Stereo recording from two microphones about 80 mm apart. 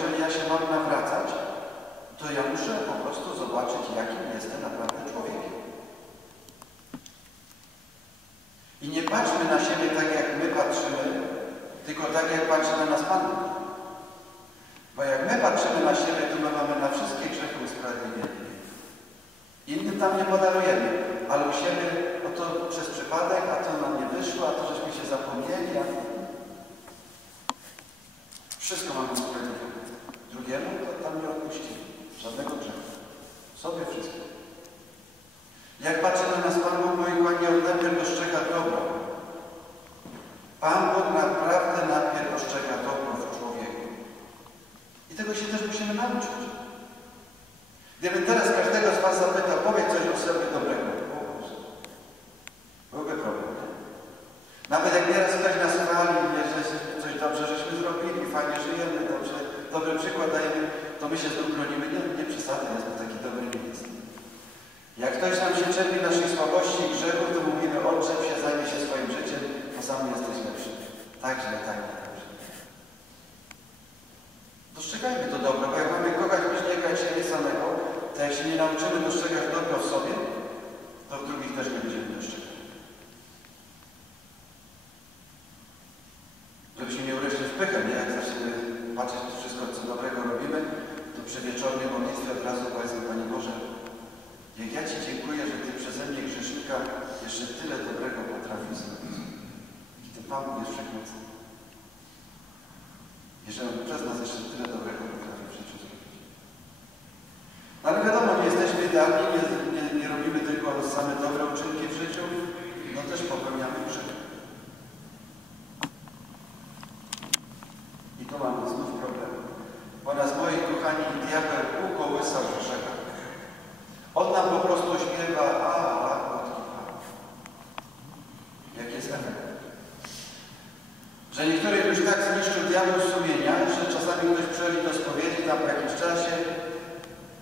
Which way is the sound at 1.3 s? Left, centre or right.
Centre.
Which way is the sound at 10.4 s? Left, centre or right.
Centre.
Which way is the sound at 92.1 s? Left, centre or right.
Centre.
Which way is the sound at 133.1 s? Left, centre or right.
Centre.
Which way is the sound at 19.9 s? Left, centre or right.
Centre.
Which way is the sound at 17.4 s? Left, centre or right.
Centre.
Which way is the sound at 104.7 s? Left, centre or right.
Centre.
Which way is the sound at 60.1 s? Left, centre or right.
Centre.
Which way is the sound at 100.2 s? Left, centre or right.
Centre.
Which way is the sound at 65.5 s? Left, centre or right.
Centre.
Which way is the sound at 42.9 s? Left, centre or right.
Centre.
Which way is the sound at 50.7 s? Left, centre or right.
Centre.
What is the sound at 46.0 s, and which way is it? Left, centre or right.
Speech, centre.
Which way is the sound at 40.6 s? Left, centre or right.
Centre.